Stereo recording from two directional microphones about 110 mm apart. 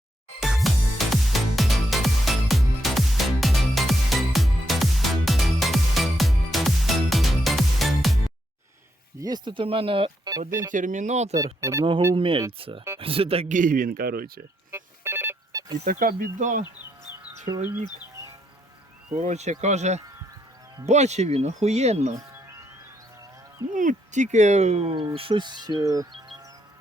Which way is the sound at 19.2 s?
90° right.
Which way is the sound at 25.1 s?
55° right (ahead or behind).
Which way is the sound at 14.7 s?
20° right (ahead or behind).